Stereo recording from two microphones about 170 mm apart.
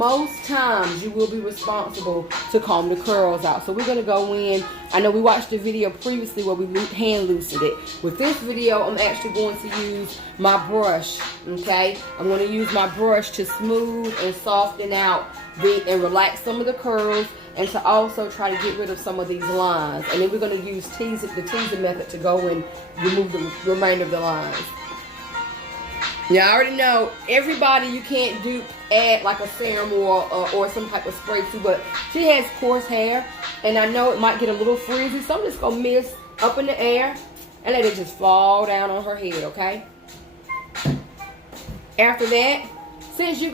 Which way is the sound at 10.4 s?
35° right (ahead or behind).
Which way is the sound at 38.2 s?
35° right (ahead or behind).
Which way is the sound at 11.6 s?
25° right (ahead or behind).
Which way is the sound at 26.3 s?
65° right (ahead or behind).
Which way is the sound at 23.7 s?
30° right (ahead or behind).